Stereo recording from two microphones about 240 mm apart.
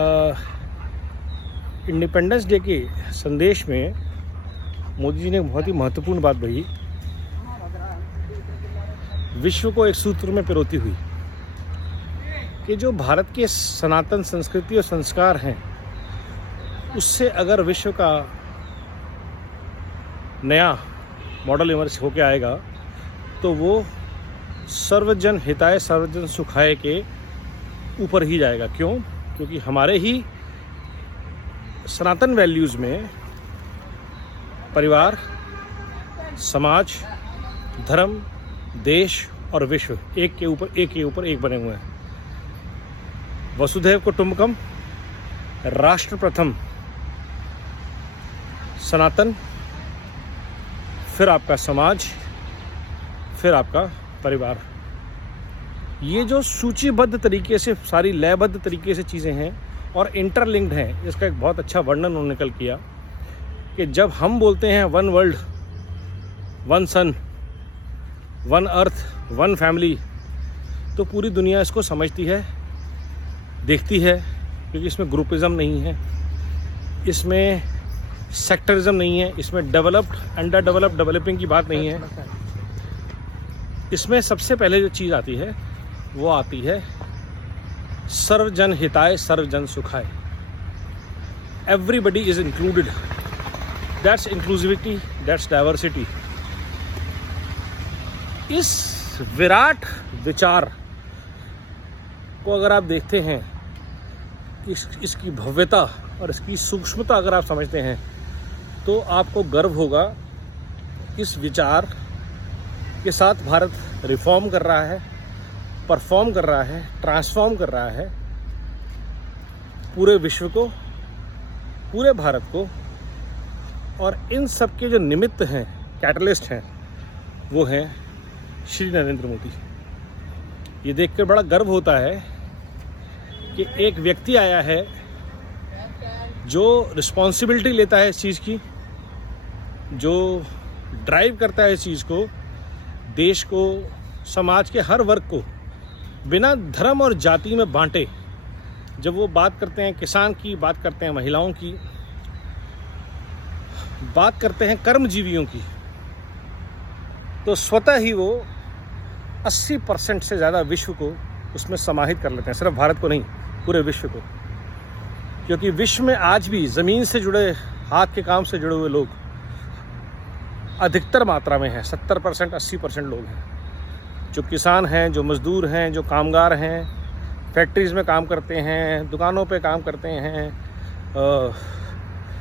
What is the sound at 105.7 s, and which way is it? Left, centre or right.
Speech, centre.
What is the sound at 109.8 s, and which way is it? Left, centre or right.
Speech, centre.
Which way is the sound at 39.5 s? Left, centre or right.
Left.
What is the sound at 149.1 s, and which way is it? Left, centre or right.
Speech, left.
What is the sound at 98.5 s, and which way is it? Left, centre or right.
A woman's voice, centre.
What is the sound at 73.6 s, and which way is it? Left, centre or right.
Speech, left.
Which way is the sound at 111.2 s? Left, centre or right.
Centre.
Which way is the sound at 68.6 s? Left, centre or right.
Left.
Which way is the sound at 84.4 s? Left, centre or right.
Left.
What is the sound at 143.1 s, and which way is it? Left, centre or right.
Speech, left.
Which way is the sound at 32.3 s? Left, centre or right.
Left.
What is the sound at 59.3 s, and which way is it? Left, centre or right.
Speech, left.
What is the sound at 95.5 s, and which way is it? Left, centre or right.
A man's voice, left.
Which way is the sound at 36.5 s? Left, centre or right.
Left.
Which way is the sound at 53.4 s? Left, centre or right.
Left.